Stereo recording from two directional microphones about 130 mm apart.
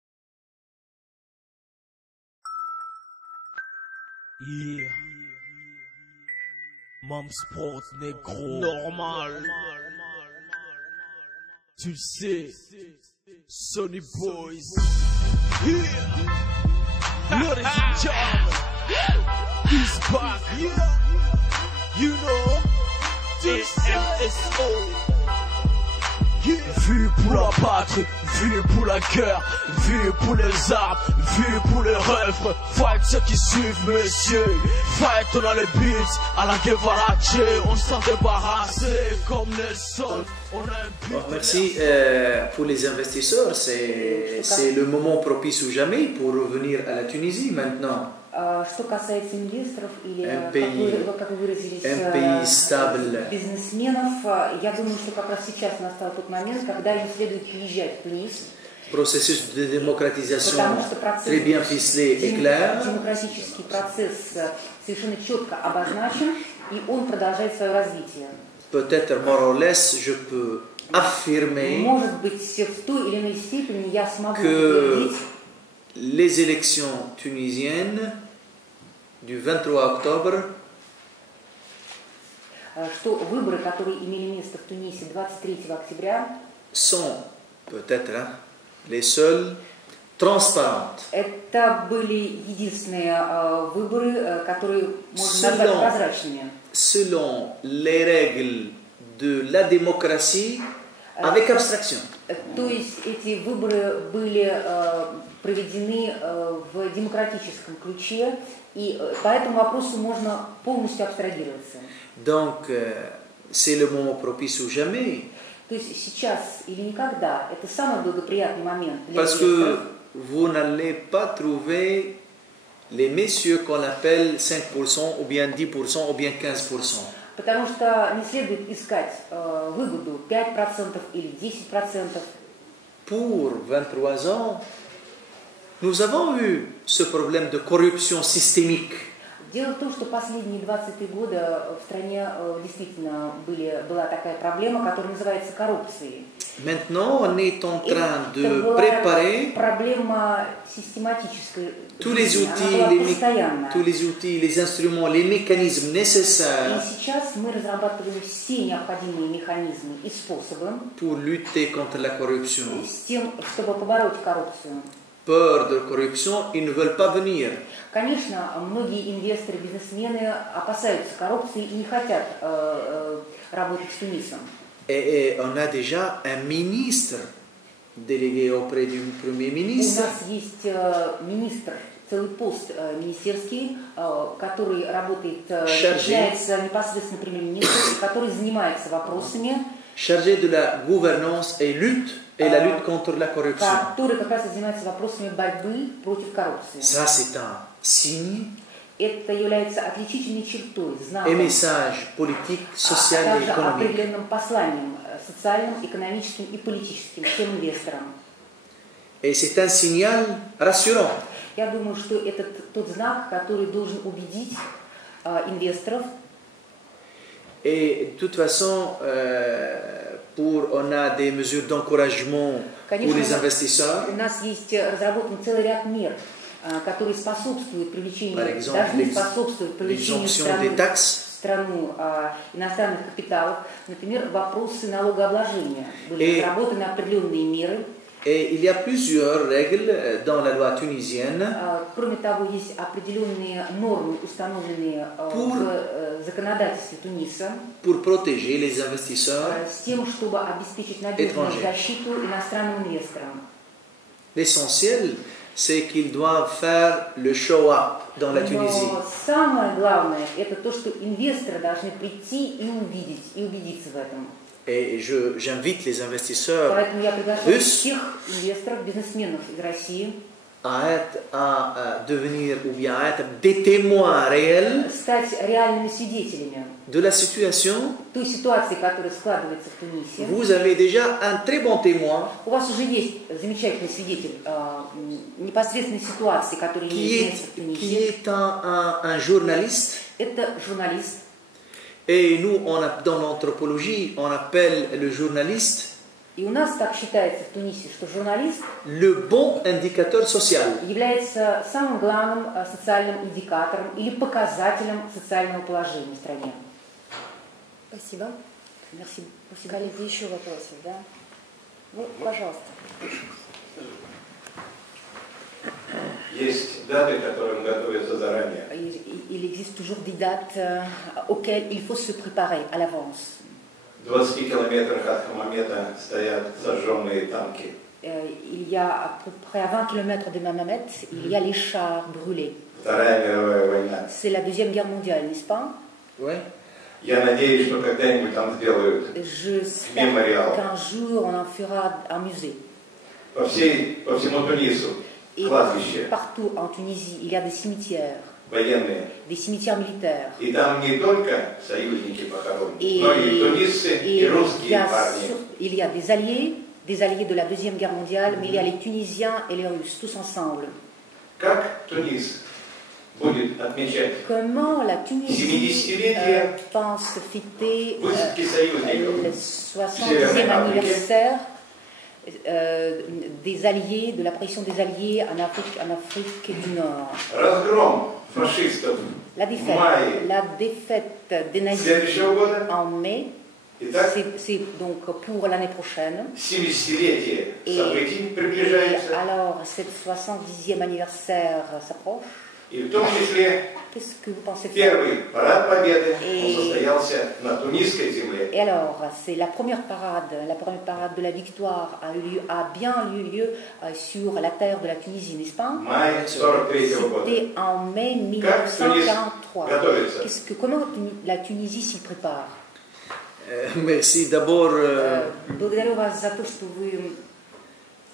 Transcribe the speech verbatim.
Yeah. Mom Sports négro. Normal. Tu sais. Sonny Boys. Yeah. Ladies and gentlemen. He's back. Yeah. You know. Tu sais. M S O. Yeah. Vu pour la patrie, vu pour la guerre, vu pour les armes, vu pour les rêves. Fight ceux qui suivent, messieurs. Fight, on a les beats, à la Guevara, on s'en débarrassé comme Nelson. On a un bon, merci euh, pour les investisseurs. C'est le moment propice ou jamais pour revenir à la Tunisie maintenant. Что касается инвесторов или, un pays, как, вы, как вы выразились, uh, бизнесменов, я думаю, что как раз сейчас настал тот момент, когда им следует приезжать в Тунис. Processus de démocratisation très bien ficelé et clair. Демократический процесс совершенно четко обозначен, и он продолжает свое развитие. Peut-être more or less, je peux affirmer Может быть, в той или иной степени я смогу que les élections tunisiennes du vingt-trois octobre что выборы, которые имели место в Тунисе двадцать третьего октября, sont peut-être hein, les seules transparentes. Это были единственные uh, выборы, которые можно назвать прозрачными. Selon les règles de la démocratie, avec abstraction. То есть эти выборы были uh, проведены uh, в демократическом ключе, и uh, по этому вопросу можно полностью абстрагироваться. Donc, euh, c'est le moment propice ou jamais. То есть сейчас или никогда, это самый благоприятный момент для Parce que vous n'allez pas trouver les messieurs qu'on appelle cinq pour cent ou bien dix pour cent ou bien quinze pour cent. Потому что не следует искать э, выгоду пять процентов или десять процентов. Pour vingt-trois ans, nous avons eu ce problème de corruption systémique. Дело в том, что последние двадцать три года в стране э, действительно были, была такая проблема, которая называется коррупцией. Maintenant, on est en train de préparer проблема систематической, tous les outils, les, tous les outils, les instruments, les mécanismes nécessaires. И сейчас мы разрабатываем все необходимые механизмы и способы pour lutter contre la corruption. С тем, чтобы побороть коррупцию. Peur de corruption, ils ne veulent pas venir. Конечно, многие инвесторы, бизнесмены опасаются коррупции и не хотят э, э, работать с Тунисом. Et, et on a déjà un ministre délégué auprès du premier ministre. У нас есть э, министр, целый пост э, министерский, э, который работает, э, является непосредственно премьер-министром, который занимается вопросами. Chargé de la gouvernance et lutte et la lutte contre la corruption. Который как раз занимается вопросами борьбы против коррупции. Ça c'est un signe. Это является отличительной чертой, знаком. Et message politique, social et économique. Определенным посланием социальным, экономическим и политическим всем инвесторам. Et c'est un signal rassurant. Я думаю, что это тот знак, который должен убедить инвесторов. Et de toute façon, euh, pour, on a des mesures d'encouragement pour les investisseurs. У нас есть разработан целый ряд мер, которые способствуют привлечению, должны способствовать привлечению в страну иностранных капиталов. Например, вопросы налогообложения. Были разработаны определенные меры. Et il y a plusieurs règles dans la loi tunisienne Кроме того, есть определенные нормы, установленные pour, в законодательстве Туниса pour protéger les investisseurs с тем, чтобы обеспечить надежную защиту иностранным инвесторам. L'essentiel, c'est qu'ils doivent faire le show-up dans la Tunisie. Но самое главное, это то, что инвесторы должны прийти и увидеть, и убедиться в этом. Et je, j'invite les investisseurs russes à, être, à, à devenir ou bien à être des témoins réels de la situation. Vous avez déjà un très bon témoin qui est, qui est un, un, un journaliste. Et nous, on a, dans l'anthropologie, on appelle le journaliste И у нас так считается в Тунисе, что журналист le bon indicateur social. является самым главным социальным индикатором или показателем социального положения в стране. Спасибо. Merci. Коллеги, еще вопросы, да? Ну, пожалуйста. Есть даты, к которым готовятся заранее. Il existe toujours des dates auxquelles il faut se préparer à l'avance. В двадцати километрах от Хамамета стоят зажженные танки. Il y a à peu près à vingt kilomètres de Hammamet, il y a les chars brûlés. Вторая мировая война. C'est la deuxième guerre mondiale, n'est-ce pas? Oui. Я надеюсь, что когда-нибудь там сделают мемориал. Qu'un jour on en fera un musée. По всей, по всему Тунису. Et partout en Tunisie, il y a des cimetières, военные. Des cimetières militaires. И там не только союзники похоронены, но и тунисцы, и русские парни. Il y a des alliés, des alliés de la deuxième guerre mondiale, mais il y a les Tunisiens et les Russes, tous ensemble. Как Тунис будет отмечать Comment la Tunisie euh, pense fêter euh, le soixantième anniversaire Euh, des alliés, de l'apparition des alliés en Afrique, en Afrique du Nord. La défaite, la défaite des nazis en mai, c'est donc pour l'année prochaine. Et, et alors, cette soixante-dixième anniversaire s'approche. Qu'est-ce que vous pensez de ça? Et, et alors, c'est la première parade, la première parade de la victoire a, eu lieu, a bien eu lieu sur la terre de la Tunisie, n'est-ce pas? C'était en mai mille neuf cent quarante-trois. Qu'est-ce que, comment la Tunisie s'y prépare? euh, Merci d'abord. Euh,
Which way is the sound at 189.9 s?
5° left (ahead or behind).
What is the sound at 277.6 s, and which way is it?
Speech, 15° left (ahead or behind).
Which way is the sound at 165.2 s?
5° left (ahead or behind).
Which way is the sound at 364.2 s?
15° left (ahead or behind).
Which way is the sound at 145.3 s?
20° left (ahead or behind).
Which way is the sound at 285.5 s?
15° left (ahead or behind).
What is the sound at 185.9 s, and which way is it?
Speech, 20° left (ahead or behind).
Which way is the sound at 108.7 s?
20° left (ahead or behind).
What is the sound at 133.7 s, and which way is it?
A man's voice, 5° left (ahead or behind).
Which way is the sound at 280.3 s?
Centre (ahead or behind).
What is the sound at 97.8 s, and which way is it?
Speech, centre (ahead or behind).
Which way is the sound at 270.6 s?
Centre (ahead or behind).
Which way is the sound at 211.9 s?
15° left (ahead or behind).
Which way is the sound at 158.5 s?
20° left (ahead or behind).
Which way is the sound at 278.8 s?
15° left (ahead or behind).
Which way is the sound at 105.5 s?
20° left (ahead or behind).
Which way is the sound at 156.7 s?
15° left (ahead or behind).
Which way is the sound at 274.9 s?
20° left (ahead or behind).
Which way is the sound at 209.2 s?
Centre (ahead or behind).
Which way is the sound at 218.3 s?
5° left (ahead or behind).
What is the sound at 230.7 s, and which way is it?
Speech, centre (ahead or behind).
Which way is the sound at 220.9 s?
Centre (ahead or behind).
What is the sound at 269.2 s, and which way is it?
Speech, 15° left (ahead or behind).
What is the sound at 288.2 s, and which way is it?
Speech, centre (ahead or behind).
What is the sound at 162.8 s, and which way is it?
A woman's voice, 15° left (ahead or behind).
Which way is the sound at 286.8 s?
Centre (ahead or behind).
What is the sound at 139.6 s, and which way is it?
Speech, 15° left (ahead or behind).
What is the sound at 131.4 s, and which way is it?
Speech, 15° left (ahead or behind).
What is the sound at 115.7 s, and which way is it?
A woman's voice, 15° left (ahead or behind).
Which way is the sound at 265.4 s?
Centre (ahead or behind).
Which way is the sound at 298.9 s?
Centre (ahead or behind).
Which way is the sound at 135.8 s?
Centre (ahead or behind).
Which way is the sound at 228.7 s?
20° left (ahead or behind).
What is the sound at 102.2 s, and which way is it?
A woman's voice, 15° left (ahead or behind).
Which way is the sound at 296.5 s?
15° left (ahead or behind).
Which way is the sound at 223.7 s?
15° left (ahead or behind).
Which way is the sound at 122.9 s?
Centre (ahead or behind).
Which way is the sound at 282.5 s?
15° left (ahead or behind).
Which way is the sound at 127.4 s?
15° left (ahead or behind).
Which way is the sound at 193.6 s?
20° left (ahead or behind).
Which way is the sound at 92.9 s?
20° left (ahead or behind).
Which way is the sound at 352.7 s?
15° left (ahead or behind).